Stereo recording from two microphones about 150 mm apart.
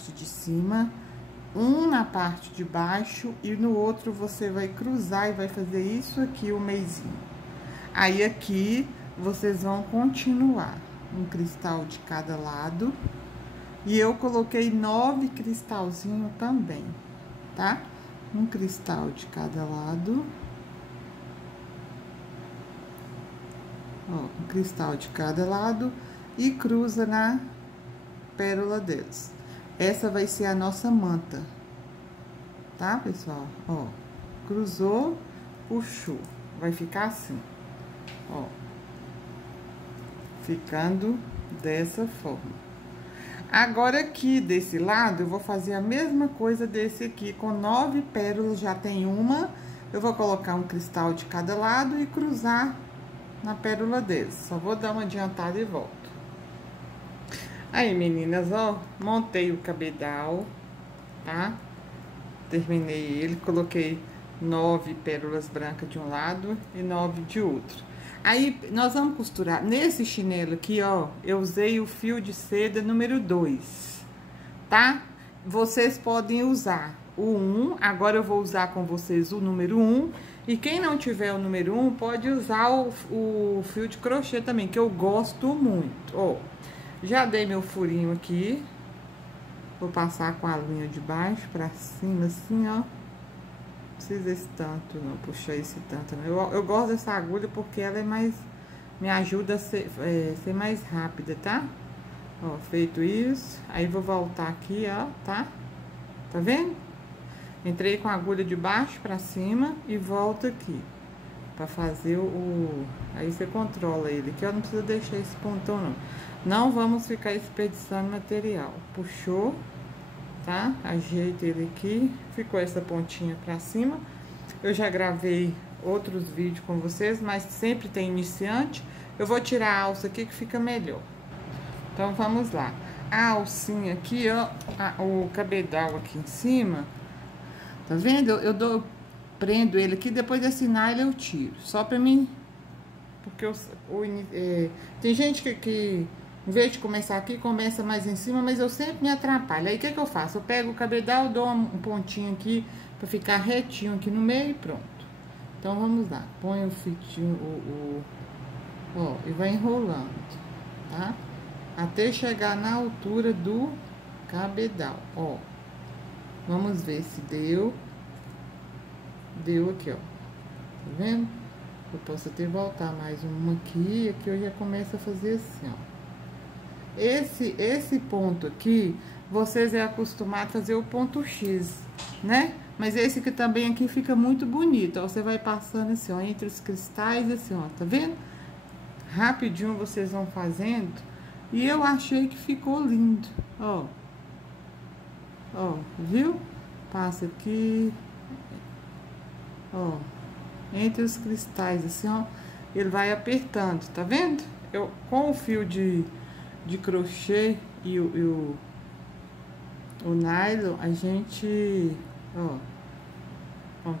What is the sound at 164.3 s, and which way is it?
A woman's voice, 25° right (ahead or behind).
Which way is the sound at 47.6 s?
15° left (ahead or behind).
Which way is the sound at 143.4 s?
Centre (ahead or behind).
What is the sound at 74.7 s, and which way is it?
A woman's voice, 10° left (ahead or behind).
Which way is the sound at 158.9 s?
30° right (ahead or behind).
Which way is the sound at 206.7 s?
30° left (ahead or behind).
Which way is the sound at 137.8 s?
25° left (ahead or behind).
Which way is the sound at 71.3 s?
10° left (ahead or behind).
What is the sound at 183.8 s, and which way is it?
A woman's voice, 25° left (ahead or behind).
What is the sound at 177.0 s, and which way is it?
A woman's voice, 25° right (ahead or behind).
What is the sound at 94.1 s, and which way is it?
A woman's voice, 20° left (ahead or behind).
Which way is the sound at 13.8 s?
20° left (ahead or behind).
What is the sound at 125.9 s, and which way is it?
A woman's voice, 10° right (ahead or behind).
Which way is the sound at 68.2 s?
25° left (ahead or behind).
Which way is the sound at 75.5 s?
20° left (ahead or behind).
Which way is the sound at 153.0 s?
40° right (ahead or behind).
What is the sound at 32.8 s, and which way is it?
A woman's voice, 25° left (ahead or behind).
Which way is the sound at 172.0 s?
30° right (ahead or behind).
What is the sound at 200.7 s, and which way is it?
Speech, 30° left (ahead or behind).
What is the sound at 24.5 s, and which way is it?
A woman's voice, 30° left (ahead or behind).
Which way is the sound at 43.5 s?
10° left (ahead or behind).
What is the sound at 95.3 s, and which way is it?
A woman's voice, 20° left (ahead or behind).